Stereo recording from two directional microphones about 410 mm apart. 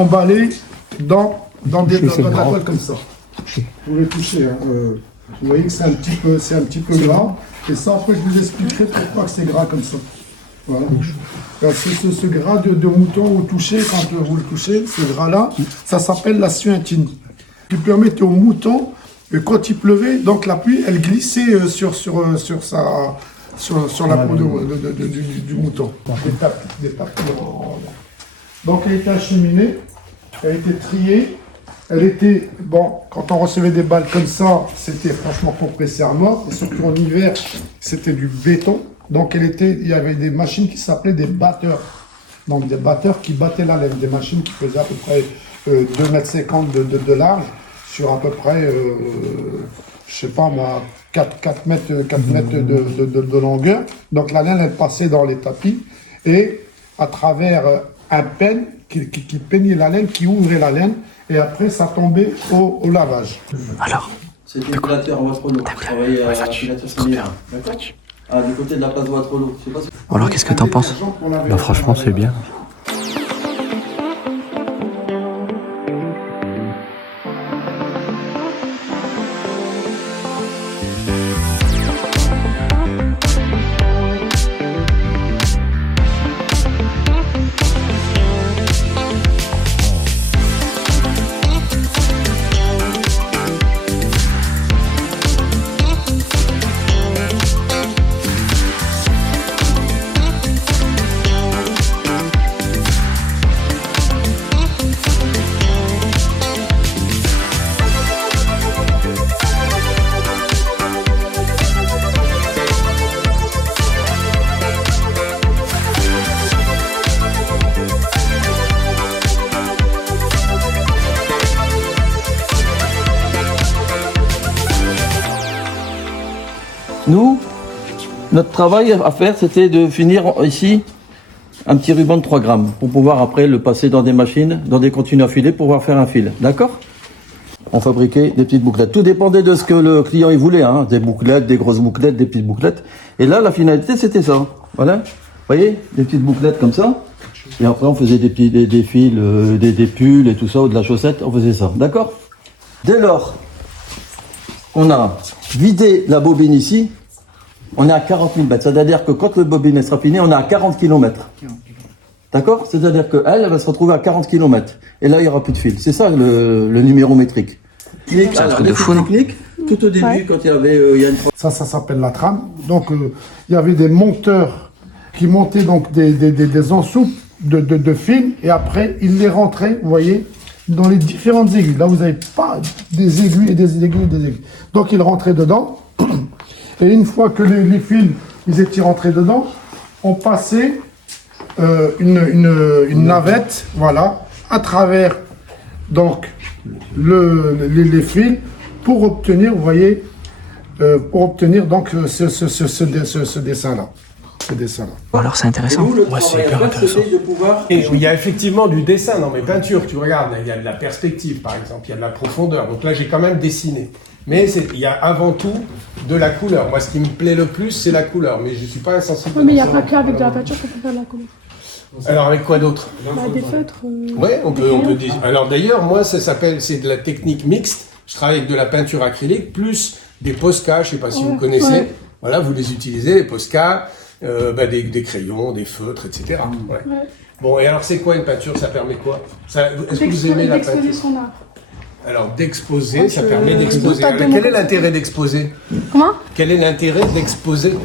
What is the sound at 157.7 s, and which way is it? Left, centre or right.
Speech, centre.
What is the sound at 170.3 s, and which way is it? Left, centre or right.
Speech, right.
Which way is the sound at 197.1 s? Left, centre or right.
Centre.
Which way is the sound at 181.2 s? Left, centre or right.
Centre.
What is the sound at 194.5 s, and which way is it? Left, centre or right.
Speech, centre.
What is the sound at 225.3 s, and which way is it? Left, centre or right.
Speech, centre.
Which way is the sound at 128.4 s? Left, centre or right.
Centre.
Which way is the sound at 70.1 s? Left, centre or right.
Centre.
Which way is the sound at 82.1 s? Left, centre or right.
Centre.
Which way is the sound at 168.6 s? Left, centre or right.
Centre.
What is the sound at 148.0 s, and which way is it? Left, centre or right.
A man's voice, centre.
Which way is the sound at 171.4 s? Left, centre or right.
Centre.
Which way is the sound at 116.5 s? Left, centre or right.
Centre.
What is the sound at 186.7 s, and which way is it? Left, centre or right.
Speech, centre.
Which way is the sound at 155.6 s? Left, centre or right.
Centre.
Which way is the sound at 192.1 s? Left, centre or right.
Centre.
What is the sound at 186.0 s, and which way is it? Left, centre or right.
Cough, centre.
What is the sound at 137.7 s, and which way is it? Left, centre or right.
A man's voice, centre.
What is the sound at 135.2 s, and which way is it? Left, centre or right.
A man's voice, centre.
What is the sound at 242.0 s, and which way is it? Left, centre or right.
Speech, left.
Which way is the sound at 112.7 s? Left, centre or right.
Centre.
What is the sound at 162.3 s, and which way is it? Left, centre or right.
Speech, centre.